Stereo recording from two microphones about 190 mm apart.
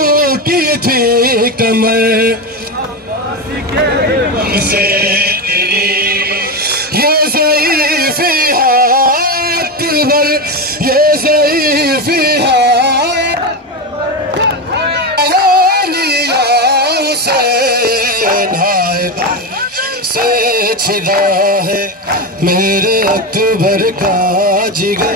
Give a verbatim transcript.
की थी कमर से ये ज़ईफ़ी अकबर, ये ज़ईफ़ी से छिदा है मेरे अकबर का जिगर।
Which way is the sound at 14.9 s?
60° right (ahead or behind).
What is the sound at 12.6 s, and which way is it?
Music, 60° right (ahead or behind).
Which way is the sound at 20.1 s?
50° right (ahead or behind).